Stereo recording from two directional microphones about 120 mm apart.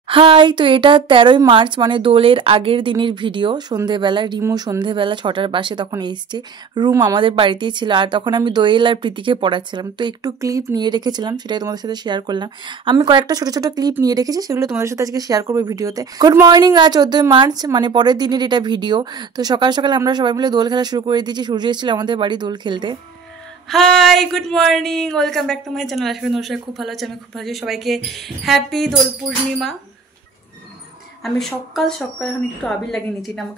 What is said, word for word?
high तो এটা তেরোই মার্চ মানে দোলের আগের দিনের ভিডিও সন্ধ্যাবেলা রিমু সন্ধ্যাবেলা ছটার বাসে তখন এসেছে রুম আমাদের বাড়িতেই ছিল আর তখন আমি দোয়েল আর প্রীতিকে পড়াচ্ছিলাম তো একটু ক্লিপ নিয়ে রেখেছিলাম সেটাই তোমাদের সাথে শেয়ার করলাম আমি কয়েকটা ছোট ছোট ক্লিপ নিয়ে রেখেছি সেগুলো তোমাদের সাথে আজকে শেয়ার করব ভিডিওতে গুড মর্নিং আজ চোদ্দই মার্চ মানে পরের দিনের এটা ভিডিও তো সকাল সকাল আমরা সবাই মিলে দোল খেলা শুরু করে দিয়েছি সূর্য এসেছিল আমাদের বাড়ি দোল খেলতে hi good morning welcome back to my channel আশা করি তোমরা খুব ভালো আছো আমি খুব ভালো আছি সবাইকে হ্যাপি দোল পূর্ণিমা আমি সকাল সকাল এখন একটু আবির লাগিয়ে নিয়েছি এটা আমাকে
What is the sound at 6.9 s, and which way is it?
Speech, 25° right (ahead or behind).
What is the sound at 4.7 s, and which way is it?
Speech, 40° right (ahead or behind).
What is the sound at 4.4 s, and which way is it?
Speech, 25° right (ahead or behind).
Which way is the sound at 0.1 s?
50° right (ahead or behind).